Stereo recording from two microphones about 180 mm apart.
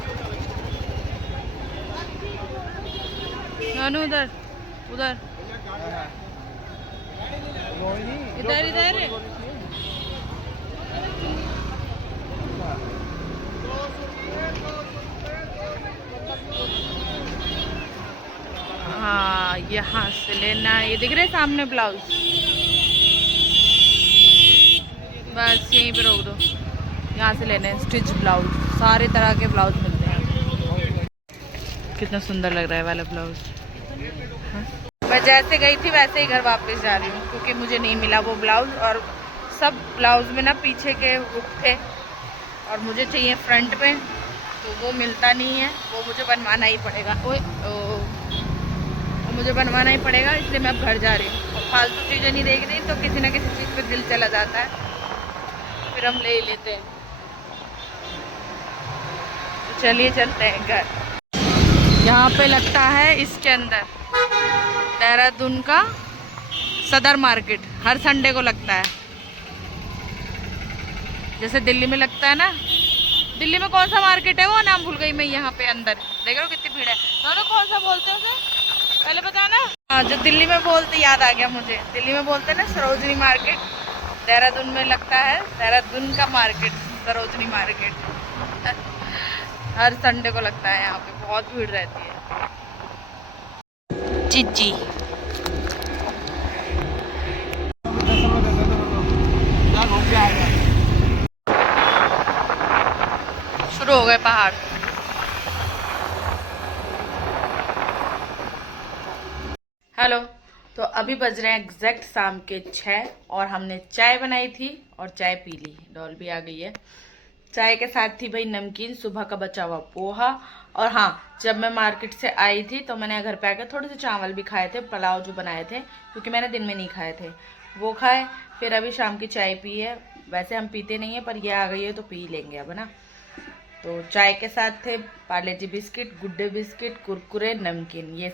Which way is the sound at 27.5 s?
30° right (ahead or behind).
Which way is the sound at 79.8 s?
10° left (ahead or behind).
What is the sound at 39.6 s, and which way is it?
Speech, 10° left (ahead or behind).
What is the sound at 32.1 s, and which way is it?
Speech, centre (ahead or behind).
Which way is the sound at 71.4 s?
5° right (ahead or behind).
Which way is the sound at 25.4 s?
Centre (ahead or behind).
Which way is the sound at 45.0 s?
15° left (ahead or behind).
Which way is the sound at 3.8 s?
5° right (ahead or behind).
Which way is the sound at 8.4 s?
30° right (ahead or behind).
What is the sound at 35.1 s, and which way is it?
Speech, 15° left (ahead or behind).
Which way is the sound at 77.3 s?
35° left (ahead or behind).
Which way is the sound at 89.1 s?
20° left (ahead or behind).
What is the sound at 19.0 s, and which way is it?
Speech, 5° left (ahead or behind).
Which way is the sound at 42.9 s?
10° left (ahead or behind).